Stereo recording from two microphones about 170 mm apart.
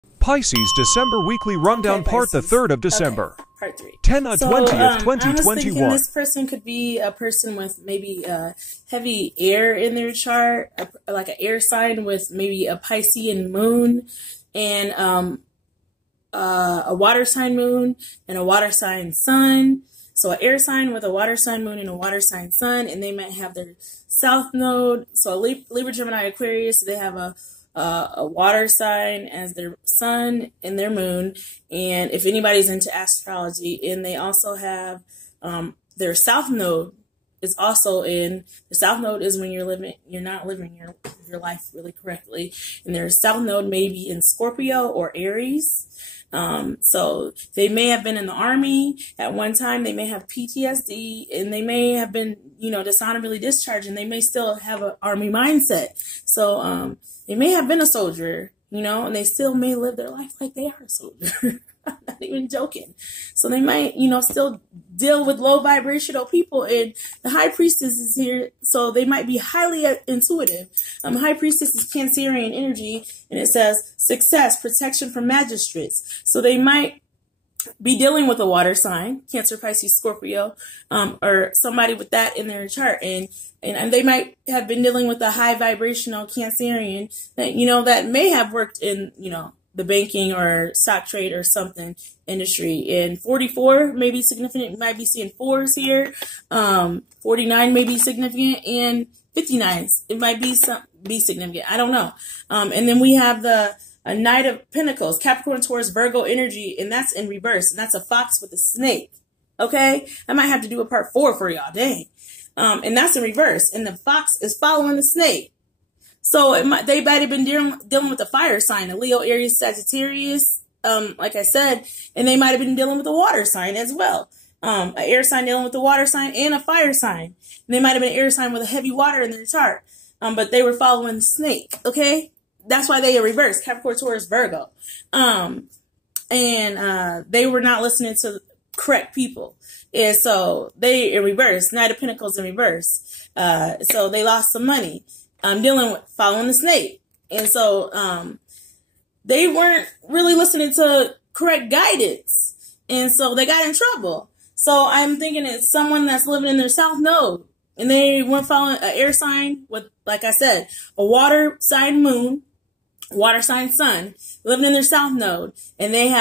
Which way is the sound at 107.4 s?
20° left (ahead or behind).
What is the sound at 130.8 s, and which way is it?
A woman's voice, 20° left (ahead or behind).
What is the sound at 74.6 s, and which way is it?
Speech, 25° left (ahead or behind).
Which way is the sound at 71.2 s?
25° left (ahead or behind).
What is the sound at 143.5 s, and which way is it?
Speech, 45° right (ahead or behind).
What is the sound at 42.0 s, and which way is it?
Speech, 25° left (ahead or behind).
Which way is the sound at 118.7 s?
20° left (ahead or behind).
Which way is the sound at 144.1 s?
20° left (ahead or behind).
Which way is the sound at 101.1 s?
20° left (ahead or behind).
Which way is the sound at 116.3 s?
20° left (ahead or behind).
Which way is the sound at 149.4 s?
20° left (ahead or behind).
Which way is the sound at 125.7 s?
20° left (ahead or behind).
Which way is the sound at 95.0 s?
25° left (ahead or behind).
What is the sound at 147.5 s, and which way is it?
A woman's voice, 25° left (ahead or behind).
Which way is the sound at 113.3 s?
20° left (ahead or behind).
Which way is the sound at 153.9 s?
20° left (ahead or behind).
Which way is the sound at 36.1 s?
25° left (ahead or behind).